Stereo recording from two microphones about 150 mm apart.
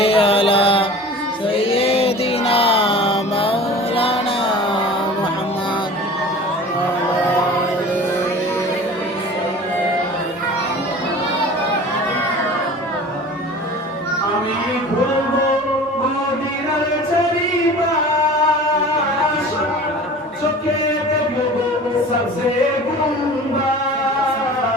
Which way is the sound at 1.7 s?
40° left (ahead or behind).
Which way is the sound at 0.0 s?
40° left (ahead or behind).